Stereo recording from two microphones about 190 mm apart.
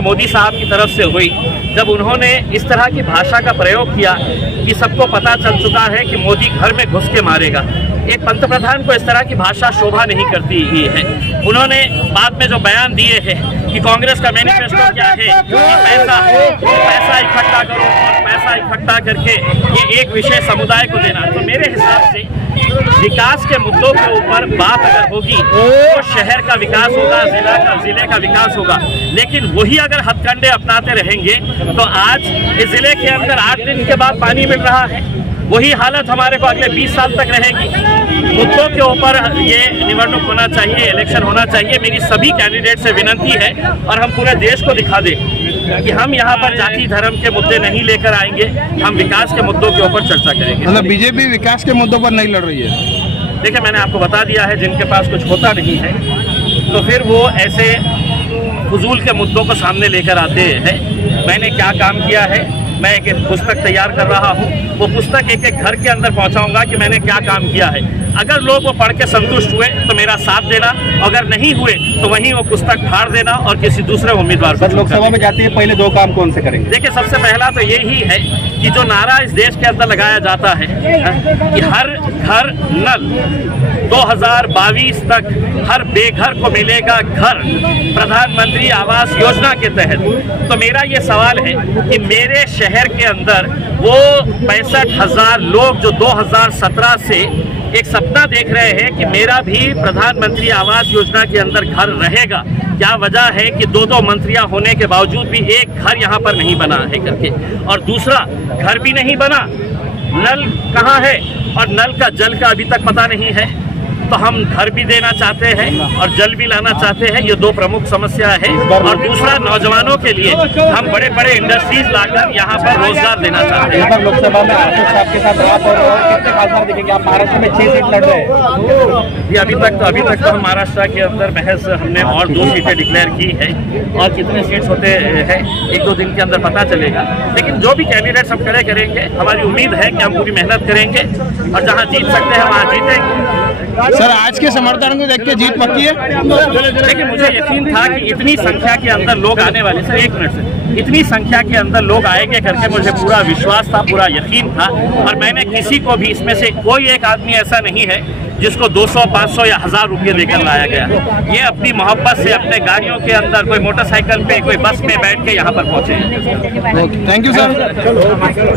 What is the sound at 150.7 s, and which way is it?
Speech, 10° left (ahead or behind).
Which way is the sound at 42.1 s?
10° left (ahead or behind).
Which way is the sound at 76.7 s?
10° left (ahead or behind).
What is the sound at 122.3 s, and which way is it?
Speech, 5° left (ahead or behind).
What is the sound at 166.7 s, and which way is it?
Speech, 40° left (ahead or behind).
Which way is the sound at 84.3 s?
10° left (ahead or behind).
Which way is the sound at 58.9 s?
10° left (ahead or behind).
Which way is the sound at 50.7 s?
40° left (ahead or behind).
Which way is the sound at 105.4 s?
10° left (ahead or behind).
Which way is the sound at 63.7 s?
10° left (ahead or behind).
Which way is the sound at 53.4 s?
10° left (ahead or behind).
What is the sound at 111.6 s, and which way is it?
Speech, 10° left (ahead or behind).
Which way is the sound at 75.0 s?
45° left (ahead or behind).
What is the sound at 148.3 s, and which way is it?
Speech, 15° left (ahead or behind).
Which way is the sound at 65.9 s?
5° left (ahead or behind).